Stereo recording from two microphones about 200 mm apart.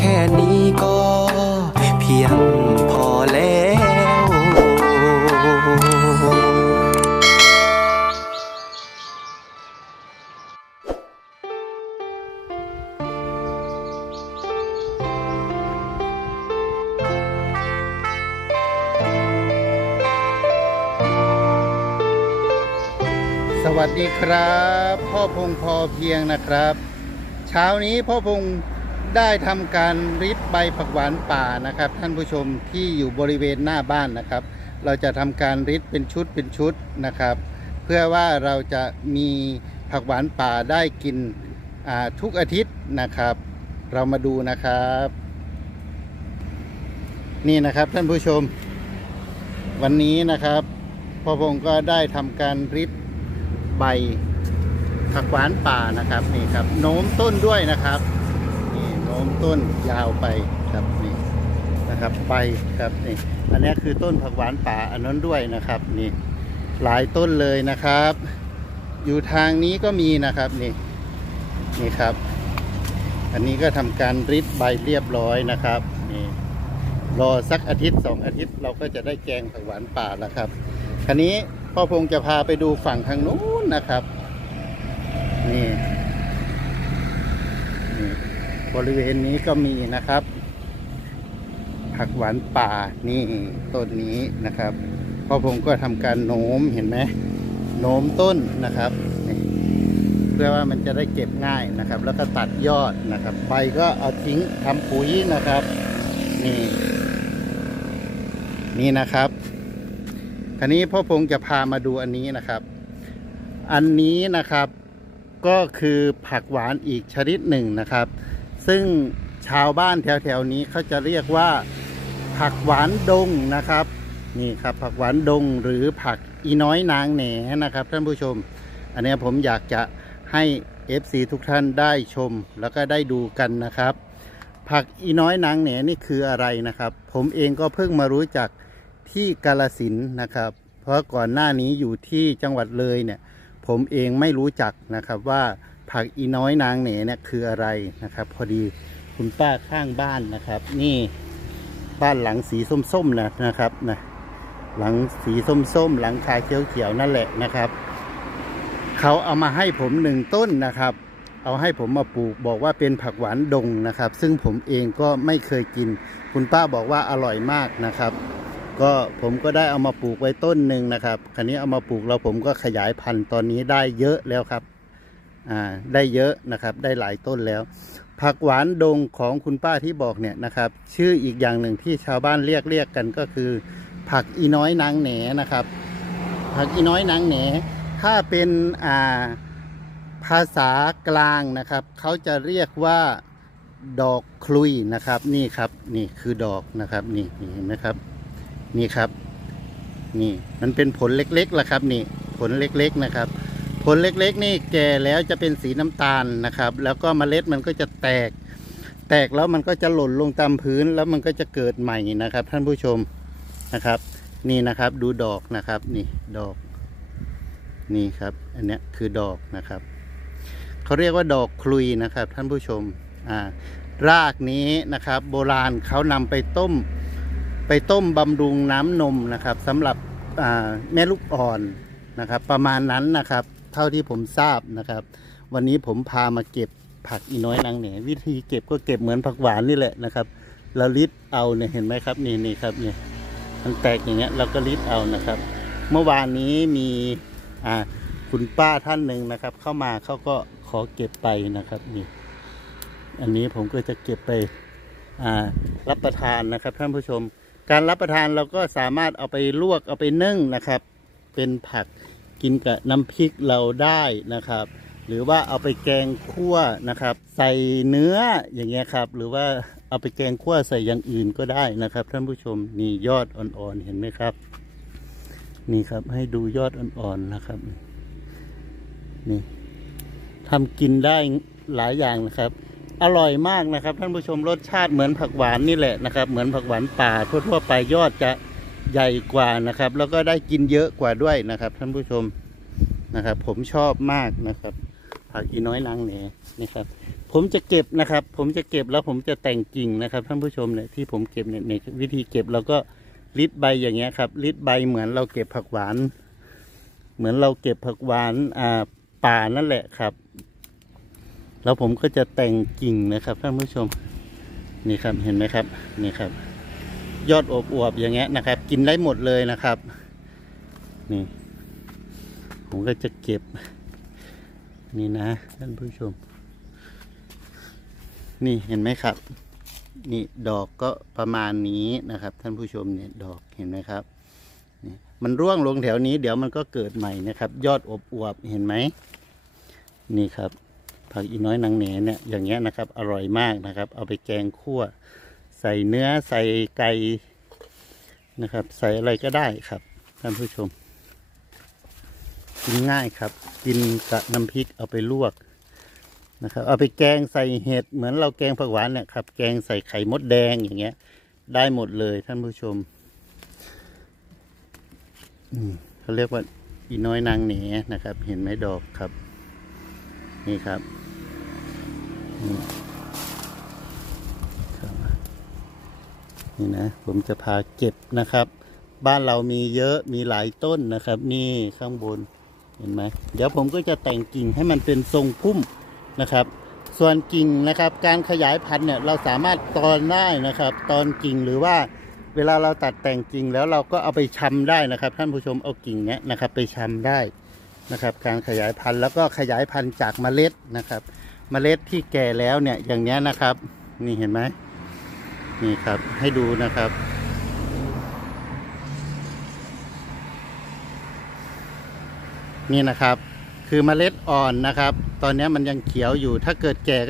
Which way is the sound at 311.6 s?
5° left (ahead or behind).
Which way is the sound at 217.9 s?
Centre (ahead or behind).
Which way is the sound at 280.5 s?
25° left (ahead or behind).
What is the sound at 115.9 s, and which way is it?
Speech, 10° left (ahead or behind).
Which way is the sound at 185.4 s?
20° left (ahead or behind).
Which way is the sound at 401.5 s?
5° left (ahead or behind).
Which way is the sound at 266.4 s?
20° left (ahead or behind).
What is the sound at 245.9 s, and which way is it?
A man's voice, 5° left (ahead or behind).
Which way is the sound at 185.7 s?
50° left (ahead or behind).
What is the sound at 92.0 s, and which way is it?
Speech, 10° left (ahead or behind).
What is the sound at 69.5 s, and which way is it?
Speech, centre (ahead or behind).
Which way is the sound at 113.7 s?
10° left (ahead or behind).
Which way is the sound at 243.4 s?
30° left (ahead or behind).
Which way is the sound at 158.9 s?
5° left (ahead or behind).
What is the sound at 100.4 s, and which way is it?
Speech, 10° left (ahead or behind).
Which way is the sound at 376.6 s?
15° left (ahead or behind).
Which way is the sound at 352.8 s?
10° left (ahead or behind).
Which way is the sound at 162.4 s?
10° left (ahead or behind).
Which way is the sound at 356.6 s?
15° left (ahead or behind).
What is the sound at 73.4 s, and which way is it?
Speech, centre (ahead or behind).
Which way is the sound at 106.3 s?
60° left (ahead or behind).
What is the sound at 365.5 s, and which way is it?
Speech, 15° left (ahead or behind).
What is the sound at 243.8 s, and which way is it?
A man's voice, 10° left (ahead or behind).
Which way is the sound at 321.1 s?
5° left (ahead or behind).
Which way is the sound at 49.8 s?
5° left (ahead or behind).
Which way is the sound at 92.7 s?
10° left (ahead or behind).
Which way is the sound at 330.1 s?
Centre (ahead or behind).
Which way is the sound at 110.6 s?
5° left (ahead or behind).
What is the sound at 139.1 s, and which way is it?
Speech, 15° left (ahead or behind).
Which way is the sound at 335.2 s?
Centre (ahead or behind).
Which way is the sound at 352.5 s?
5° right (ahead or behind).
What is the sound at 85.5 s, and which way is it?
Speech, 10° left (ahead or behind).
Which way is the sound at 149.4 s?
30° left (ahead or behind).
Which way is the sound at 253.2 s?
20° left (ahead or behind).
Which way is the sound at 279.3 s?
15° left (ahead or behind).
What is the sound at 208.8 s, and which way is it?
Speech, 5° left (ahead or behind).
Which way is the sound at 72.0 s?
Centre (ahead or behind).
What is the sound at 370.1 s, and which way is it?
Vehicle, 50° left (ahead or behind).